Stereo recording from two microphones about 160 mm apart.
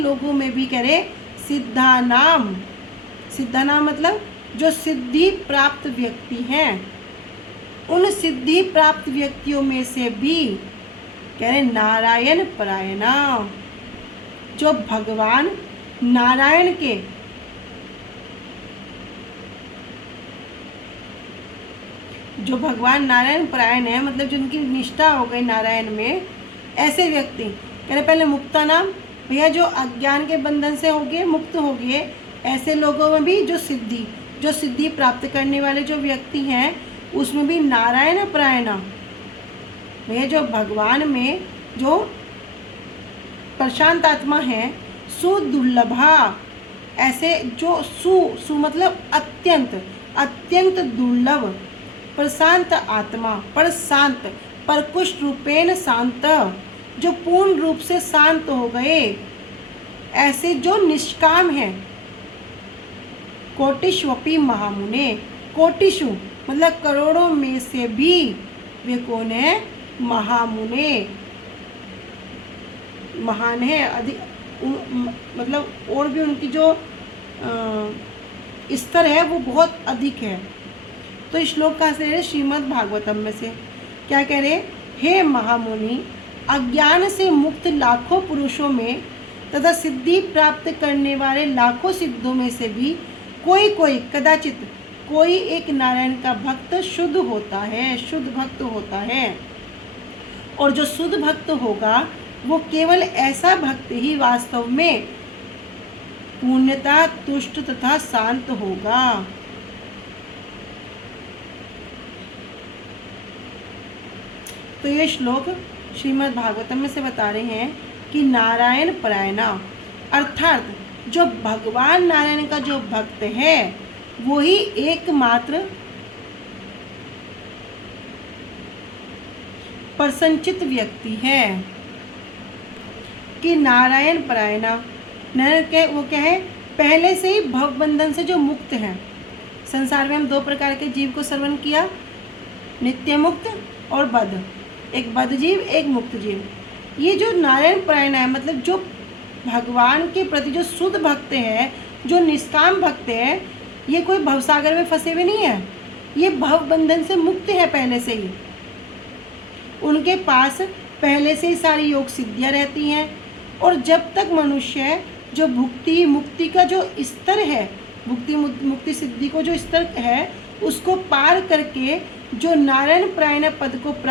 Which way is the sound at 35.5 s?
35° left (ahead or behind).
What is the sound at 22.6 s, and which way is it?
A woman's voice, 35° left (ahead or behind).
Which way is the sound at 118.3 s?
35° left (ahead or behind).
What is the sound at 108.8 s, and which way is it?
A woman's voice, 35° left (ahead or behind).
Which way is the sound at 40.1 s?
35° left (ahead or behind).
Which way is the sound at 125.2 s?
40° left (ahead or behind).